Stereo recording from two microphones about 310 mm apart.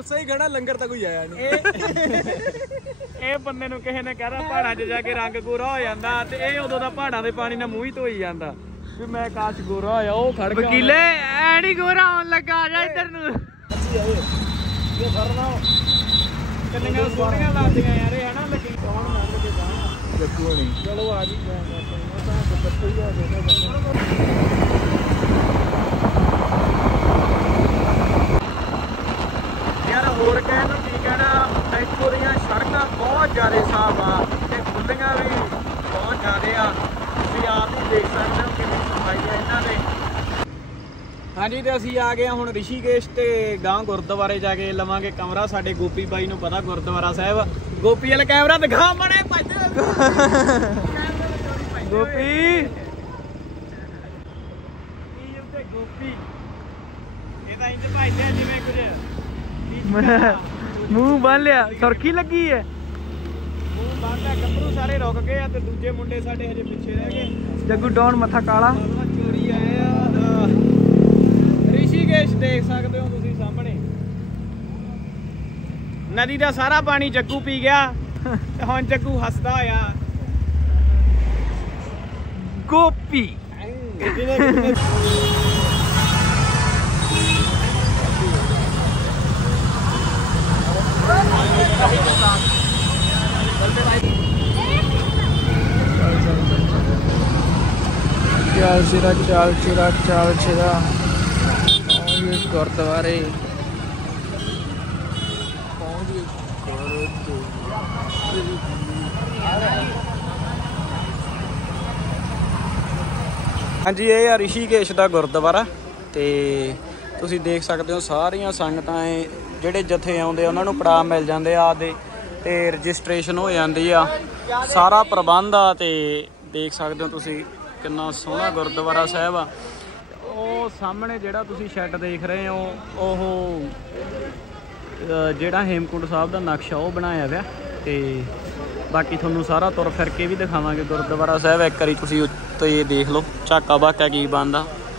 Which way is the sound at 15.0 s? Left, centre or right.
Centre.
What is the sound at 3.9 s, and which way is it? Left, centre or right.
Speech, centre.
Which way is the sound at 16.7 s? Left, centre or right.
Centre.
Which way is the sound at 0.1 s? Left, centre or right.
Right.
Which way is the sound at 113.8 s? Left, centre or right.
Centre.